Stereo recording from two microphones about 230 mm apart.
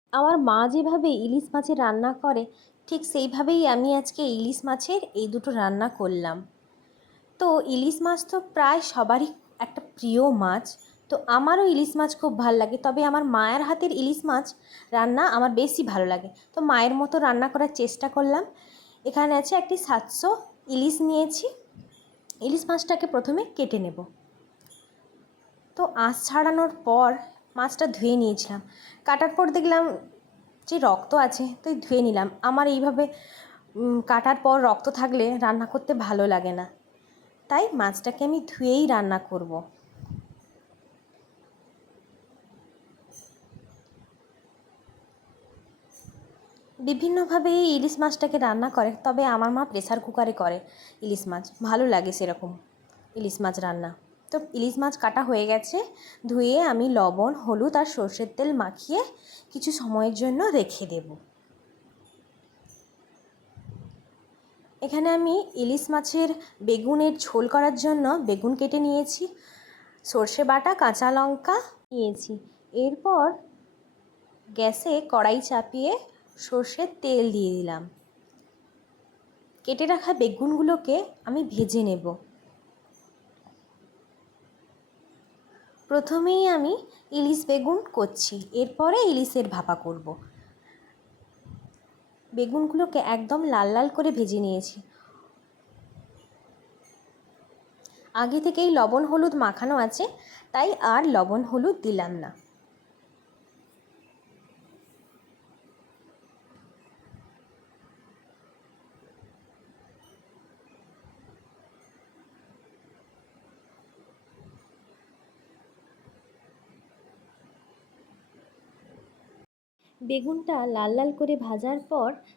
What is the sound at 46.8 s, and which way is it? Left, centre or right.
A woman's voice, left.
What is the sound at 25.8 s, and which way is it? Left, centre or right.
A woman's voice, centre.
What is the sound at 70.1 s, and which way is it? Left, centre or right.
A woman's voice, centre.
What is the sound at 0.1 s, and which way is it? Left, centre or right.
A woman's voice, left.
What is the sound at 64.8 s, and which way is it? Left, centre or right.
A woman's voice, centre.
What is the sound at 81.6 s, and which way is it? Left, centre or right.
A woman's voice, centre.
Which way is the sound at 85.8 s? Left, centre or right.
Centre.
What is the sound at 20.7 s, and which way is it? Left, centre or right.
A woman's voice, centre.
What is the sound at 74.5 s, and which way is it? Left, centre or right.
A woman's voice, centre.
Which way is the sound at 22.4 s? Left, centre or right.
Centre.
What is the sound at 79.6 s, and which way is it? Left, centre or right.
A woman's voice, centre.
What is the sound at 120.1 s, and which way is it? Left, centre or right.
A woman's voice, left.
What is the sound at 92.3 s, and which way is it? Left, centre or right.
A woman's voice, centre.